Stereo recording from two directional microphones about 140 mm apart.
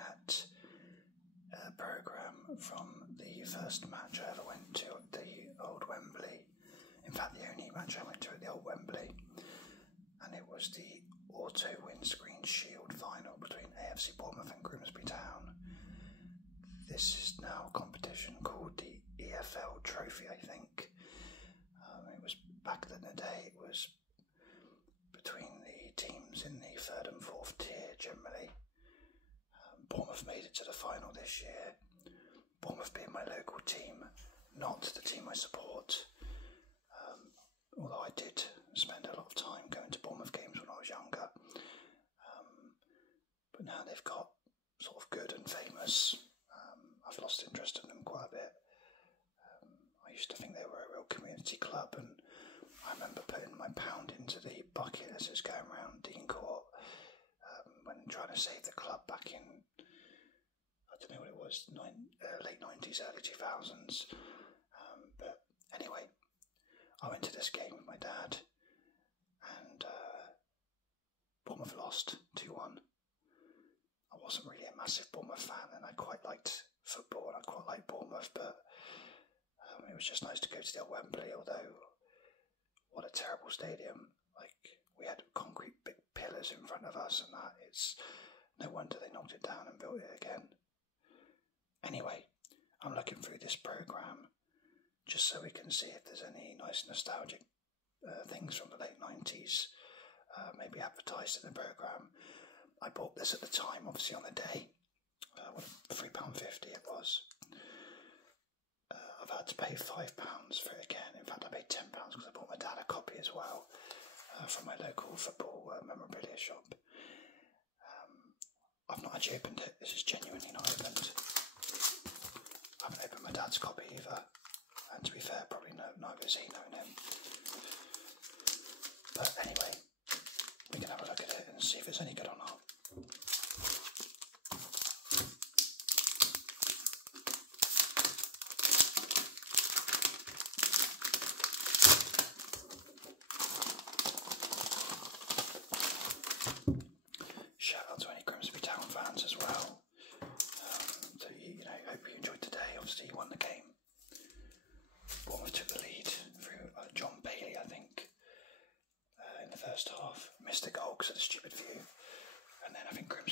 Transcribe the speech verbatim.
at a programme from the first match I ever went to at the Old Wembley. In fact, the only match I went to at the Old Wembley, and it was the Auto Windscreen Shield final between A F C Bournemouth and Grimsby Town. This is now a competition called the E F L Trophy, I think. Um, it was back in the day, it was between the teams in the third and fourth tier generally. Um, Bournemouth made it to the final this year. Bournemouth being my local team, not the team I support. Um, although I did spend a lot of time going to Bournemouth games when I was younger. Um, but now they've got sort of good and famous. Um, I've lost interest in them quite a bit. Um, I used to think they were a real community club, and I remember putting my pound into the bucket as it was going around Dean Court um, when trying to save the club back in, I don't know what it was, nine, uh, late nineties, early two thousands. Um, but anyway, I went to this game with my dad, and uh, Bournemouth lost two one. I wasn't really a massive Bournemouth fan, and I quite liked football and I quite liked Bournemouth, but um, it was just nice to go to the Old Wembley, although what a terrible stadium. Like, we had concrete big pillars in front of us and that. It's no wonder they knocked it down and built it again. Anyway, I'm looking through this programme just so we can see if there's any nice nostalgic uh, things from the late nineties, uh, maybe advertised in the programme. I bought this at the time, obviously on the day, uh, three pounds fifty it was. Uh, I've had to pay five pounds for it again. In fact, I paid ten pounds because I bought my dad a copy as well uh, from my local football uh, memorabilia shop. Um, I've not actually opened it. This is genuinely not opened. I haven't opened my dad's copy either. And to be fair, probably no, neither has he known him. But anyway, we can have a look at it and see if it's any good or not. Shout out to any Grimsby Town fans as well. Um, so you, you know, hope you enjoyed today. Obviously, you won the game. Bournemouth took the lead through uh, John Bailey, I think, uh, in the first half. Missed the goal because of the stupid view, and then I think Grimsby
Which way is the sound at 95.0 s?
30° left (ahead or behind).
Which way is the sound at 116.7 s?
50° left (ahead or behind).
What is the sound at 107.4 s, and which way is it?
Clicking, 25° left (ahead or behind).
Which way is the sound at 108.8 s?
40° left (ahead or behind).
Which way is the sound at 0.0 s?
25° left (ahead or behind).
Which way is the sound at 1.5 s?
25° left (ahead or behind).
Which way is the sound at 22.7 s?
30° left (ahead or behind).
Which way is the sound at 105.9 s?
35° left (ahead or behind).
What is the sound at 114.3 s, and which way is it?
Speech, 40° left (ahead or behind).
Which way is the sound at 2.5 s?
45° left (ahead or behind).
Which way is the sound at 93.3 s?
40° left (ahead or behind).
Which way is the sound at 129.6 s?
20° left (ahead or behind).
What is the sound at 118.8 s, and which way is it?
Speech, 45° left (ahead or behind).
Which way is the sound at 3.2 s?
30° left (ahead or behind).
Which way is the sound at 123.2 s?
30° left (ahead or behind).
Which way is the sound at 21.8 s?
40° left (ahead or behind).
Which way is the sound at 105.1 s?
40° left (ahead or behind).